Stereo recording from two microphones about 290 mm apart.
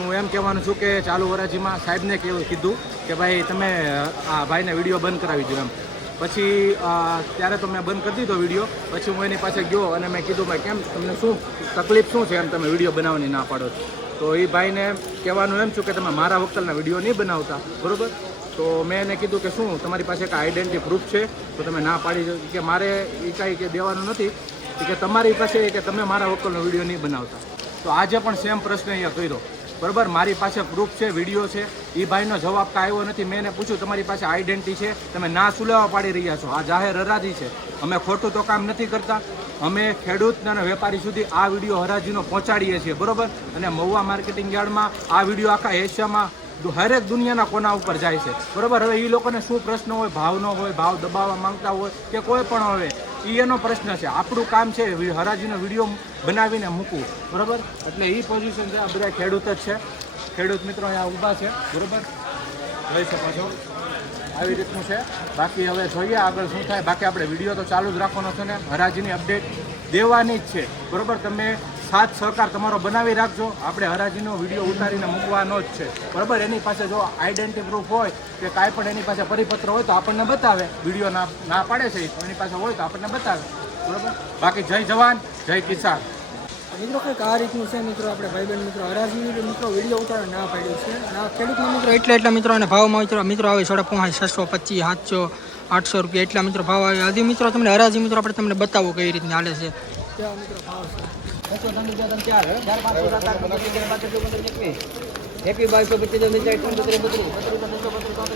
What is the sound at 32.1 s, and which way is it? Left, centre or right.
A man's voice, centre.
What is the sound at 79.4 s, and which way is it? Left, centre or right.
A man's voice, left.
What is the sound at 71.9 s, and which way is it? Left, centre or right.
A man's voice, centre.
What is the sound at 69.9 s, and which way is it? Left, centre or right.
A man's voice, centre.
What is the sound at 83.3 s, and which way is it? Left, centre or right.
A man's voice, centre.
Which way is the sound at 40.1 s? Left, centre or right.
Centre.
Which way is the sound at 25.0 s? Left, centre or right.
Centre.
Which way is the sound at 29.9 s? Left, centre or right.
Centre.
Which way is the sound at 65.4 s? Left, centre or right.
Centre.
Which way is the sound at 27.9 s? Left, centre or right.
Centre.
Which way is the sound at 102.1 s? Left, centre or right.
Right.